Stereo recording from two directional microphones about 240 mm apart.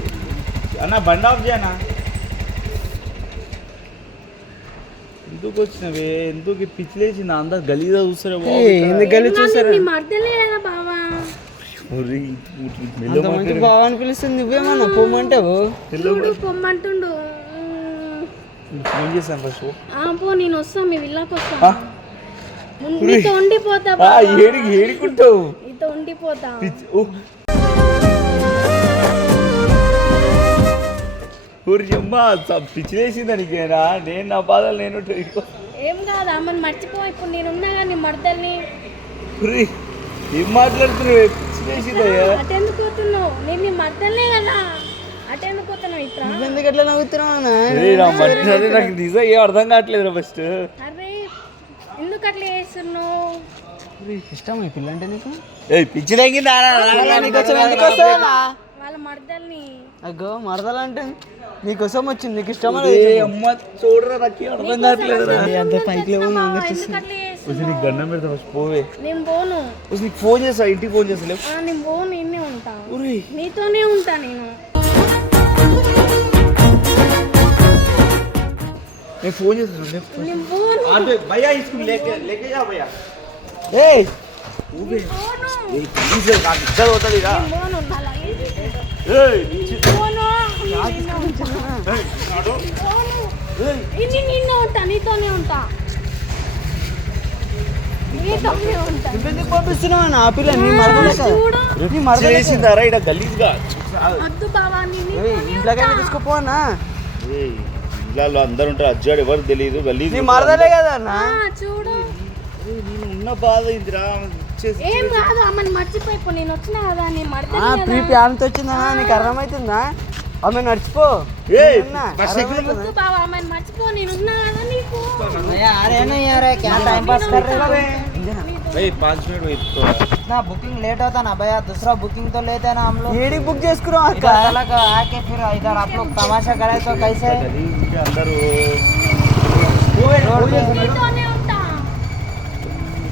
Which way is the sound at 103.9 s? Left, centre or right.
Left.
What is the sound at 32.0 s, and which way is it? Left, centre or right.
A man's voice, left.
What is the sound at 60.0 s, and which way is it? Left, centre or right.
A man's voice, centre.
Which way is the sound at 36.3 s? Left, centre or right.
Centre.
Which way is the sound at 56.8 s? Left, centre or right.
Left.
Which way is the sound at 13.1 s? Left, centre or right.
Left.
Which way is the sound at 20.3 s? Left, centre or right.
Left.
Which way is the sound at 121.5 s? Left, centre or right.
Left.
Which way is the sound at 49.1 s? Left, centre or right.
Left.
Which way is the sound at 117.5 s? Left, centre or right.
Centre.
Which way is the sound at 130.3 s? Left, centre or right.
Centre.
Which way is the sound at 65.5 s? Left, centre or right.
Left.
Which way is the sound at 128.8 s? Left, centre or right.
Left.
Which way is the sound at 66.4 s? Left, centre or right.
Left.